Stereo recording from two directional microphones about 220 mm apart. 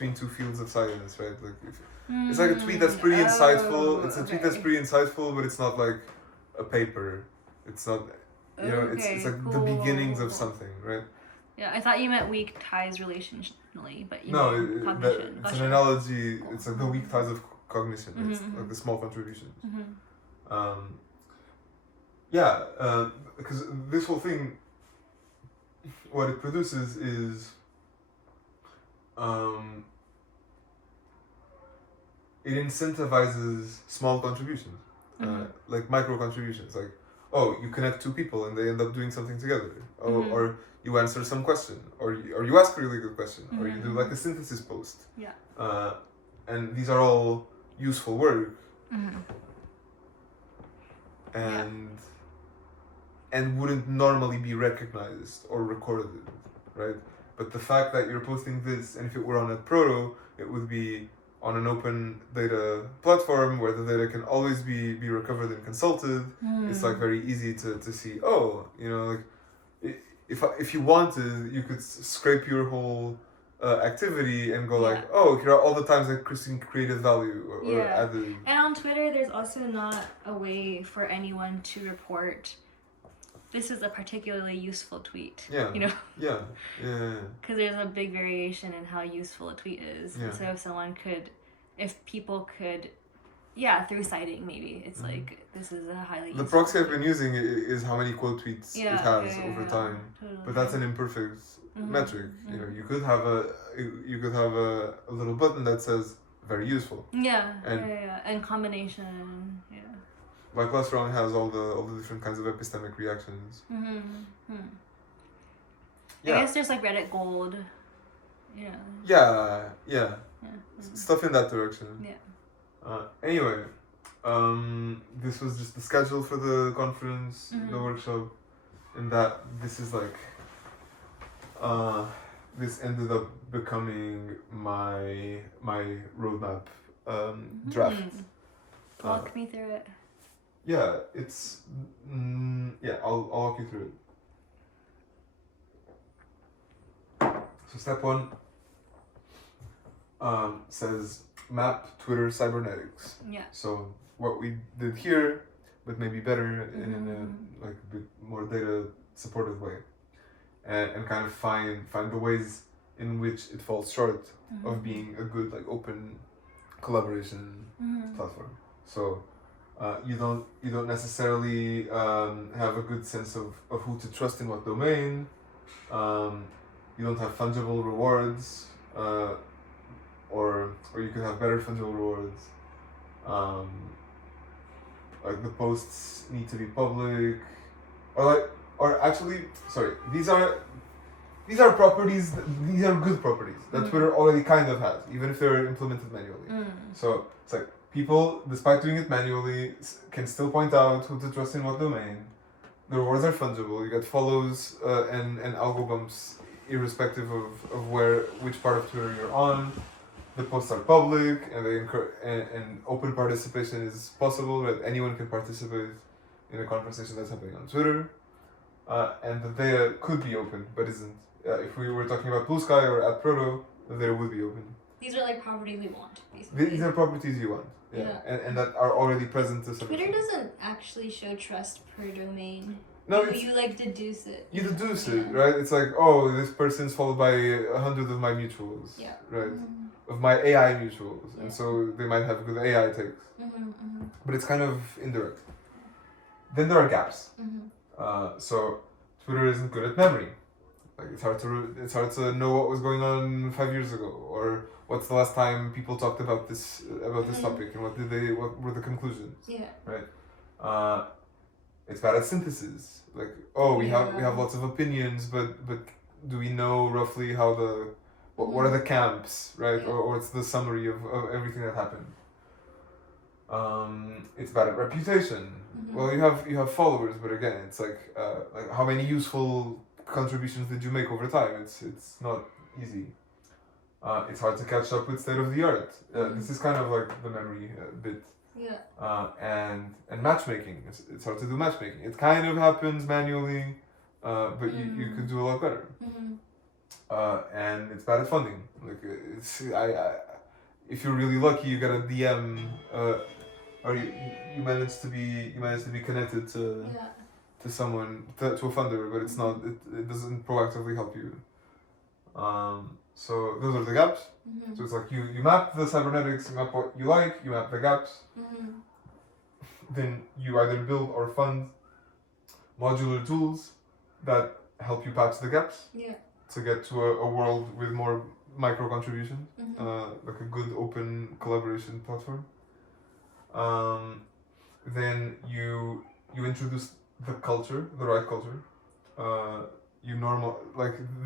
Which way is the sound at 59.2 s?
10° left (ahead or behind).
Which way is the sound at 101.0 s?
15° left (ahead or behind).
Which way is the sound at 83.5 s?
35° right (ahead or behind).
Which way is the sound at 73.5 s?
10° left (ahead or behind).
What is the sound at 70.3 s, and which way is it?
Speech, 10° left (ahead or behind).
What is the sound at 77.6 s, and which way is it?
A woman's voice, 40° right (ahead or behind).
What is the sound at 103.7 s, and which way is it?
Speech, 15° left (ahead or behind).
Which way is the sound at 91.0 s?
35° right (ahead or behind).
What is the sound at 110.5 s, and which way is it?
Speech, 15° left (ahead or behind).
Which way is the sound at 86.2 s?
15° left (ahead or behind).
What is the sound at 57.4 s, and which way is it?
Speech, 10° left (ahead or behind).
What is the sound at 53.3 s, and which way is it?
Speech, 10° left (ahead or behind).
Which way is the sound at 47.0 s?
15° left (ahead or behind).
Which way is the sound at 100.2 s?
40° right (ahead or behind).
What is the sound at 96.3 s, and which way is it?
Speech, 15° left (ahead or behind).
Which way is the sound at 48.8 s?
35° right (ahead or behind).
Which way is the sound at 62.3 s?
10° left (ahead or behind).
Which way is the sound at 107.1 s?
35° right (ahead or behind).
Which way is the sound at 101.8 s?
40° right (ahead or behind).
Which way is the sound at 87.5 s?
30° right (ahead or behind).